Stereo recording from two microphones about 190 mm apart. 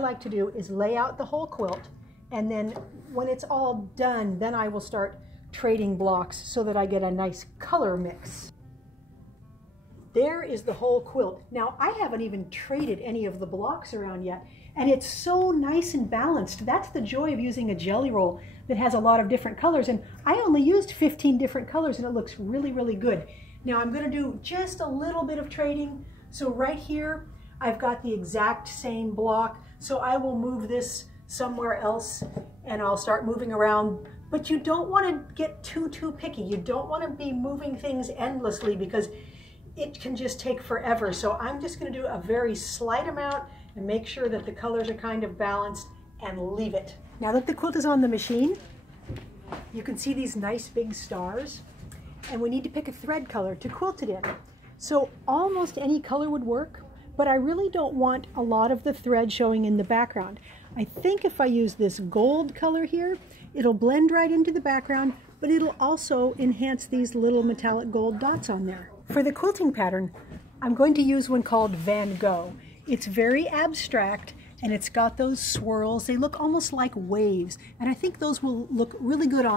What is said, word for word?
What I like to do is lay out the whole quilt, and then when it's all done, then I will start trading blocks so that I get a nice color mix. There is the whole quilt. Now, I haven't even traded any of the blocks around yet, and it's so nice and balanced. That's the joy of using a jelly roll that has a lot of different colors, and I only used fifteen different colors, and it looks really, really good. Now, I'm going to do just a little bit of trading. So right here, I've got the exact same block, so I will move this somewhere else, and I'll start moving around. But you don't want to get too, too picky. You don't want to be moving things endlessly because it can just take forever. So I'm just going to do a very slight amount and make sure that the colors are kind of balanced and leave it. Now that the quilt is on the machine, you can see these nice big stars, and we need to pick a thread color to quilt it in. So almost any color would work, but I really don't want a lot of the thread showing in the background. I think if I use this gold color here, it'll blend right into the background, but it'll also enhance these little metallic gold dots on there. For the quilting pattern, I'm going to use one called Van Gogh. It's very abstract, and it's got those swirls. They look almost like waves, and I think those will look really good on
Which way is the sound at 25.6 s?
20° left (ahead or behind).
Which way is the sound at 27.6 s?
10° right (ahead or behind).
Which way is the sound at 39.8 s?
Centre (ahead or behind).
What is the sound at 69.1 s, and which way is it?
A woman's voice, 15° left (ahead or behind).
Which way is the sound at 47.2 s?
15° left (ahead or behind).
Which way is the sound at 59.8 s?
40° right (ahead or behind).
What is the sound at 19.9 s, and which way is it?
A woman's voice, 30° left (ahead or behind).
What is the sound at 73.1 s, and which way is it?
Speech, 45° left (ahead or behind).